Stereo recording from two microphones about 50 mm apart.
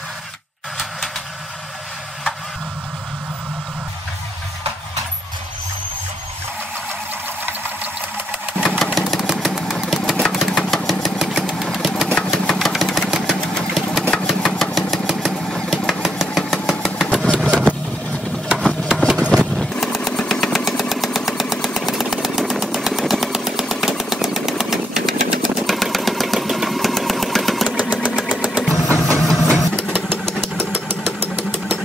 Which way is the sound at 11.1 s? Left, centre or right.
Centre.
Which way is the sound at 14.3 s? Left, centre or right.
Centre.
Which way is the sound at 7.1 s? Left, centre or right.
Right.